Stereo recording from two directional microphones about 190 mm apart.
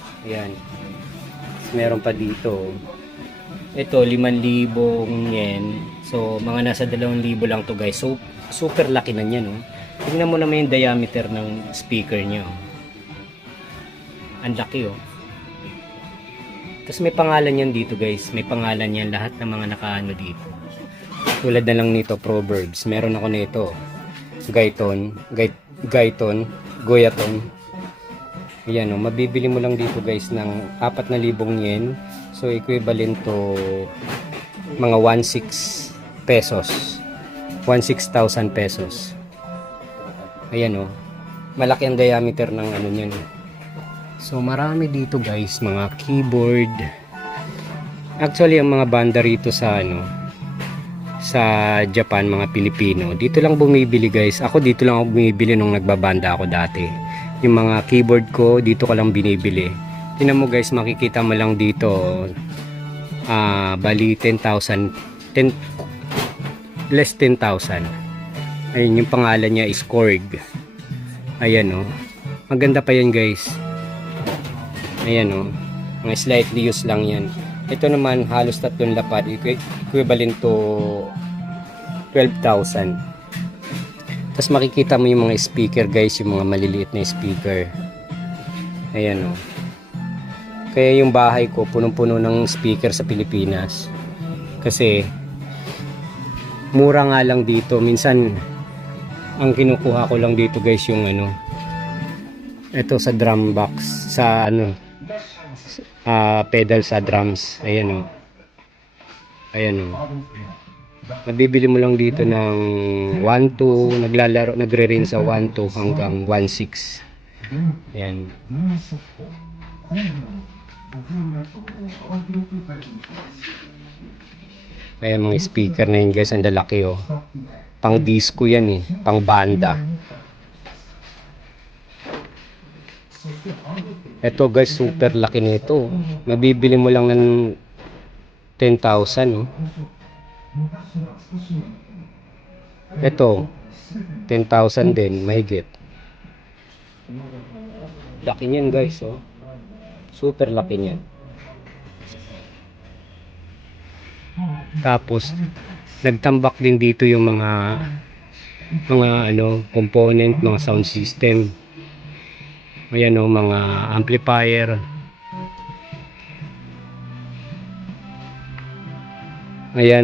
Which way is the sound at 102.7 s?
15° right (ahead or behind).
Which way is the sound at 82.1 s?
10° right (ahead or behind).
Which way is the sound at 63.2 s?
Centre (ahead or behind).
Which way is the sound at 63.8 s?
Centre (ahead or behind).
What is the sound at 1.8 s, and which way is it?
Speech, 10° left (ahead or behind).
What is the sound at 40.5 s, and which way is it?
Speech, centre (ahead or behind).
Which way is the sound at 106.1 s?
15° right (ahead or behind).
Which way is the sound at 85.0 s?
5° left (ahead or behind).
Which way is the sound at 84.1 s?
5° left (ahead or behind).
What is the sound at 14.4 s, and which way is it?
Speech, 5° left (ahead or behind).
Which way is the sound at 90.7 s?
5° left (ahead or behind).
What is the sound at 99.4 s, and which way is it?
Speech, 35° right (ahead or behind).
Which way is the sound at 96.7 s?
15° right (ahead or behind).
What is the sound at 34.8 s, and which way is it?
Speech, 5° left (ahead or behind).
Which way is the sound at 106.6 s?
Centre (ahead or behind).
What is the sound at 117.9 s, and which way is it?
Speech, centre (ahead or behind).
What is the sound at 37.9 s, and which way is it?
Speech, 5° left (ahead or behind).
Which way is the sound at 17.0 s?
5° right (ahead or behind).